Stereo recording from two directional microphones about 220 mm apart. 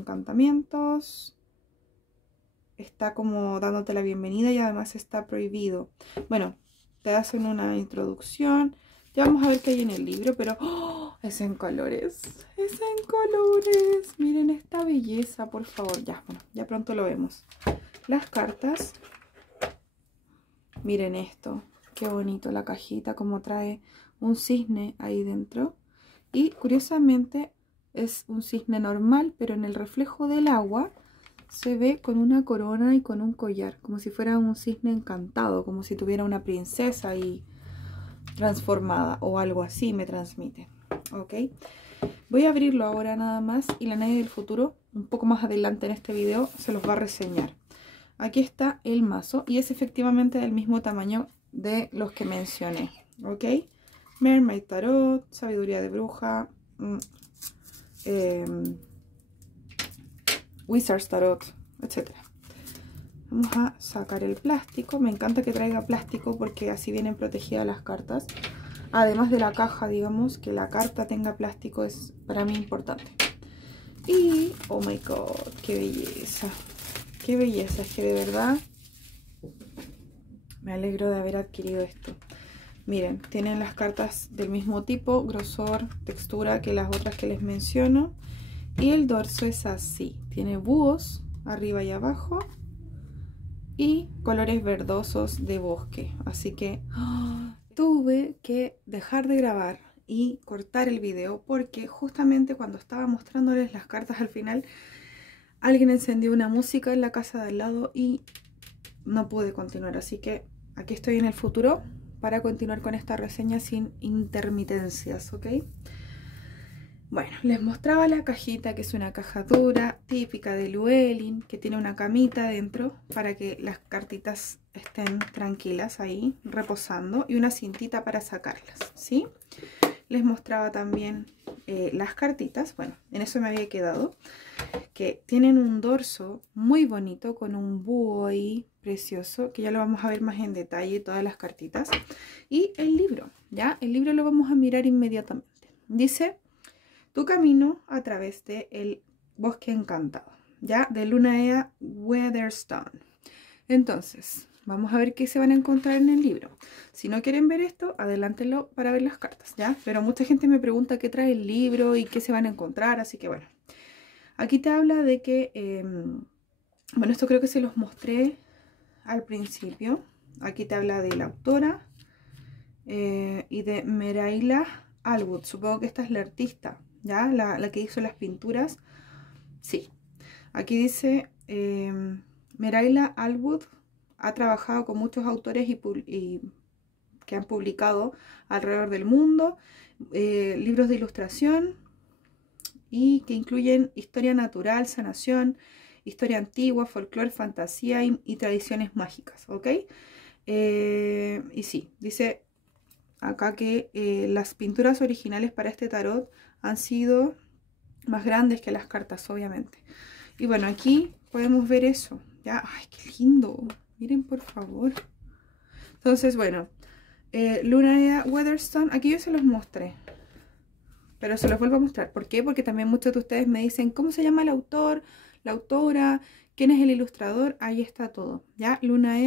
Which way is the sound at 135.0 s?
45° left (ahead or behind).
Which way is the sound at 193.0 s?
45° left (ahead or behind).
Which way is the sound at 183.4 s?
45° left (ahead or behind).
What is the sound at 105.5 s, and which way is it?
Speech, 40° left (ahead or behind).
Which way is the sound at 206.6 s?
45° left (ahead or behind).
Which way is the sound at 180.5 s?
45° left (ahead or behind).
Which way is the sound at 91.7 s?
25° left (ahead or behind).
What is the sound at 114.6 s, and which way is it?
Speech, 50° left (ahead or behind).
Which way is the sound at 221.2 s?
45° left (ahead or behind).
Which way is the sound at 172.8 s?
45° left (ahead or behind).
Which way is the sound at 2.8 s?
25° left (ahead or behind).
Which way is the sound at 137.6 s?
40° left (ahead or behind).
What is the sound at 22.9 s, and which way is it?
Speech, 25° left (ahead or behind).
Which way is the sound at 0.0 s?
25° left (ahead or behind).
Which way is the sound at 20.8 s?
30° left (ahead or behind).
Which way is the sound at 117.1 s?
50° left (ahead or behind).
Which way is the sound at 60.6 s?
30° left (ahead or behind).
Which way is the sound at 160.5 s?
50° left (ahead or behind).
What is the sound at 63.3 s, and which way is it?
Speech, 20° left (ahead or behind).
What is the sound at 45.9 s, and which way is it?
Speech, 25° left (ahead or behind).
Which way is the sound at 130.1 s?
45° left (ahead or behind).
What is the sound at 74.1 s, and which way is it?
A woman's voice, 20° left (ahead or behind).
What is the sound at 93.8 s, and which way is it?
Speech, 25° left (ahead or behind).